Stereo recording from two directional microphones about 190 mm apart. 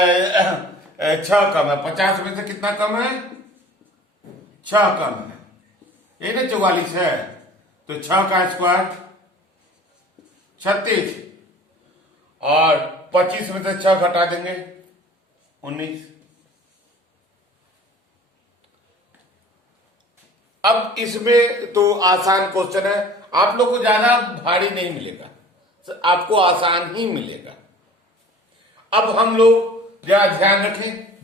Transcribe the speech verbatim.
छह कम है, पचास में से कितना कम है? छह कम है, ये ना चौवालीस है, तो छह का स्क्वायर छत्तीस, और पच्चीस में से छह घटा देंगे उन्नीस। अब इसमें तो आसान क्वेश्चन है, आप लोग को ज्यादा भारी नहीं मिलेगा, आपको आसान ही मिलेगा। अब हम लोग जरा ध्यान रखें,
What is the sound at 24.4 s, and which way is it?
A man's voice, 25° right (ahead or behind).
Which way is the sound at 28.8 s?
30° right (ahead or behind).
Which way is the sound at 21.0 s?
15° right (ahead or behind).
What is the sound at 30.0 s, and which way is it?
A man's voice, 10° right (ahead or behind).